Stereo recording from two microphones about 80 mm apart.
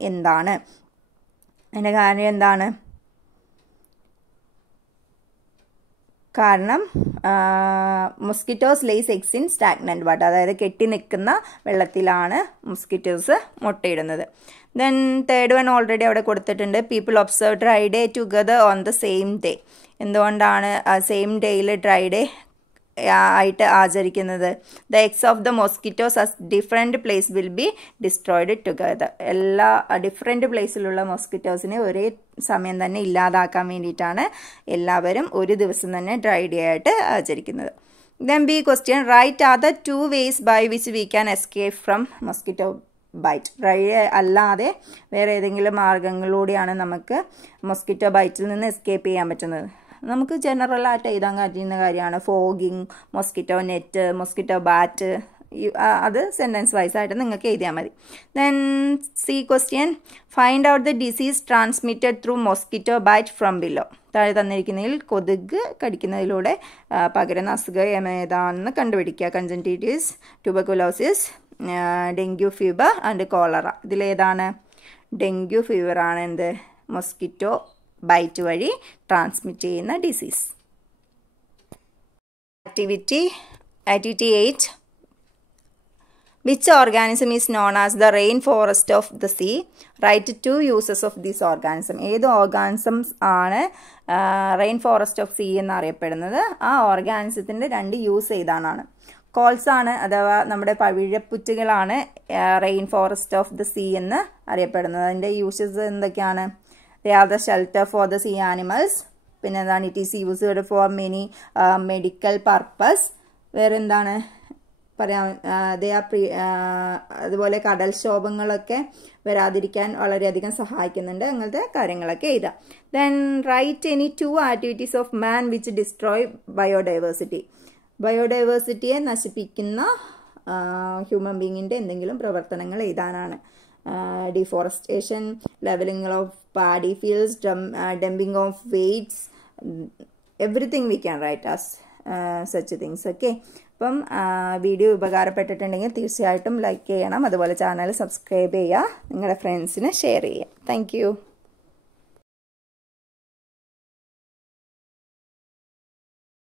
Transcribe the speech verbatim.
എന്താണ്? അതിൻ്റെ കാര്യം എന്താണ്? കാരണം mosquitoes lace eggs in stagnant water, അതായത് കെട്ടി നിൽക്കുന്ന വെള്ളത്തിലാണ് mosquitoes മുട്ടയിടുന്നത്. Then third one already അവിടെ കൊടുത്തിട്ടുണ്ട്. People observe dry day together on the same day. എന്തുകൊണ്ടാണ് സെയിം ഡേയിൽ ഡ്രൈ ഡേ ആയിട്ട് ആചരിക്കുന്നത്? The eggs of the mosquitoes us different place will be destroyed together. എല്ലാ ഡിഫറെൻറ്റ് പ്ലേസിലുള്ള മൊസ്കിറ്റോസിനെ ഒരേ സമയം തന്നെ ഇല്ലാതാക്കാൻ വേണ്ടിയിട്ടാണ് എല്ലാവരും ഒരു ദിവസം തന്നെ ഡ്രൈ ഡേ ആയിട്ട് ആചരിക്കുന്നത്. Then B question, right are the two ways by which we can escape from mosquito byte. Dry day അല്ലാതെ വേറെ ഏതെങ്കിലും മാർഗങ്ങളിലൂടെയാണ് നമുക്ക് മൊസ്കിറ്റോ ബൈറ്റിൽ നിന്ന് എസ്കേപ്പ് ചെയ്യാൻ പറ്റുന്നത്? നമുക്ക് ജനറലായിട്ട് എഴുതാൻ കഴിയുന്ന കാര്യമാണ് fogging, mosquito net, mosquito bat. അത് സെൻറ്റൻസ് വൈസ് ആയിട്ട് നിങ്ങൾക്ക് എഴുതിയാൽ മതി. Then C question, find out the disease transmitted through mosquito byte from below. താഴെ തന്നിരിക്കുന്നതിൽ കൊതുക് കടിക്കുന്നതിലൂടെ പകരുന്ന അസുഖം ഏതാണെന്ന് കണ്ടുപിടിക്കുക. Conjunctivitis, tuberculosis, dengue fever and cholera. ഇതിലേതാണ്? ഡെങ്കു ഫീവറാണ് എന്ത് മൊസ്കിറ്റോ ബൈറ്റ് വഴി ട്രാൻസ്മിറ്റ് ചെയ്യുന്ന disease. Activity activity eight, which organism is known as the rain forest of the sea? Right two uses of this organism. ഏത് organisms ആണ് rain forest of sea എന്നറിയപ്പെടുന്നത്? ആ ഓർഗാനിസത്തിൻ്റെ രണ്ട് use ഏതാണെന്നാണ്. Calls ആണ്, അഥവാ നമ്മുടെ പവിഴപ്പുറ്റുകളാണ് rain forest of the sea എന്ന് അറിയപ്പെടുന്നത്. അതിൻ്റെ യൂസസ് എന്തൊക്കെയാണ്? They are the shelter for the sea animals. പിന്നെ എന്താണ്? It is used for many medical purpose. വേറെ എന്താണ് പറയാം? ദേ ആർ പ്രീ അതുപോലെ കടൽക്ഷോഭങ്ങളൊക്കെ വരാതിരിക്കാൻ വളരെയധികം സഹായിക്കുന്നുണ്ട്. അങ്ങനത്തെ കാര്യങ്ങളൊക്കെ എഴുതാം. Then right any two activities of man which destroy biodiversity. ബയോഡൈവേഴ്സിറ്റിയെ നശിപ്പിക്കുന്ന ഹ്യൂമൻ ബീങ്ങിൻ്റെ എന്തെങ്കിലും പ്രവർത്തനങ്ങൾ എഴുതാനാണ്. Deforestation, levelling of paddy fields, dumping of weights, everything we can write as such things. Okay, അപ്പം വീഡിയോ ഉപകാരപ്പെട്ടിട്ടുണ്ടെങ്കിൽ തീർച്ചയായിട്ടും ലൈക്ക് ചെയ്യണം. അതുപോലെ ചാനൽ സബ്സ്ക്രൈബ് ചെയ്യുക, നിങ്ങളുടെ ഫ്രണ്ട്സിന് ഷെയർ ചെയ്യുക. Thank you.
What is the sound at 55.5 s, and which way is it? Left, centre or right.
Speech, right.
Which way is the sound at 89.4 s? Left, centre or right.
Centre.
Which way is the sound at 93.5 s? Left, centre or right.
Centre.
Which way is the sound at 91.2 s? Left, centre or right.
Right.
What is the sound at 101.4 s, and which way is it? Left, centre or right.
A woman's voice, right.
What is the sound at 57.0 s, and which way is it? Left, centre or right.
Speech, centre.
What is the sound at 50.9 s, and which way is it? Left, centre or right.
A woman's voice, right.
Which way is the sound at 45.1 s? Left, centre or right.
Right.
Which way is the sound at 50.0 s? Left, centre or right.
Centre.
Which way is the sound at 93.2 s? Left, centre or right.
Right.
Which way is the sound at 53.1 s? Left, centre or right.
Centre.